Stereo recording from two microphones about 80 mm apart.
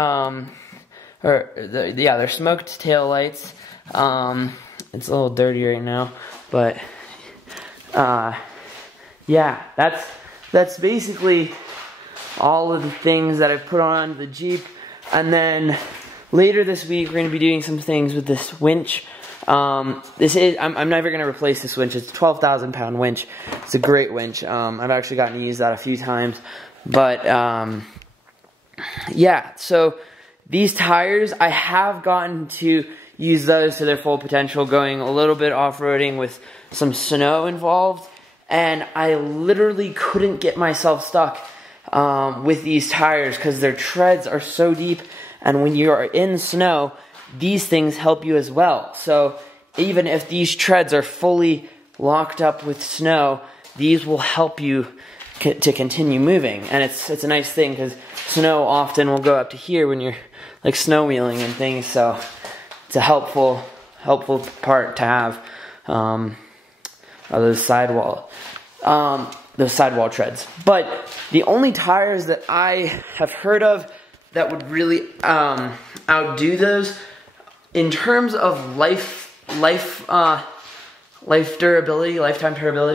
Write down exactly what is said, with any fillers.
Um, or the, yeah, they're smoked tail lights. Um, it's a little dirty right now, but uh, yeah, that's that's basically all of the things that I've put on the Jeep. And then later this week, we're going to be doing some things with this winch. Um, this is, I'm, I'm never going to replace this winch. It's a twelve thousand pound winch. It's a great winch. Um, I've actually gotten to use that a few times. But, um, yeah, so these tires, I have gotten to use those to their full potential, going a little bit off-roading with some snow involved. And I literally couldn't get myself stuck um, with these tires because their treads are so deep. And when you are in snow, these things help you as well. So even if these treads are fully locked up with snow, these will help you c to continue moving. And it's it's a nice thing because snow often will go up to here when you're like snow wheeling and things. So it's a helpful helpful part to have. Um, are those sidewall um, those sidewall treads. But the only tires that I have heard of that would really um, outdo those in terms of life, life, uh, life durability, lifetime durability,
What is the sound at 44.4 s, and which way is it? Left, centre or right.
Speech, right.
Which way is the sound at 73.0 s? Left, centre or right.
Right.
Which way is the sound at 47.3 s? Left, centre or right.
Centre.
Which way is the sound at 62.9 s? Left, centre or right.
Right.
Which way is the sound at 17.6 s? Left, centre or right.
Centre.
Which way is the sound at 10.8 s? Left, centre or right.
Right.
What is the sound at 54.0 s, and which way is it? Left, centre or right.
Speech, centre.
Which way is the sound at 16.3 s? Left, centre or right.
Right.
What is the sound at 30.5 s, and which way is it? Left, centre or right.
Speech, centre.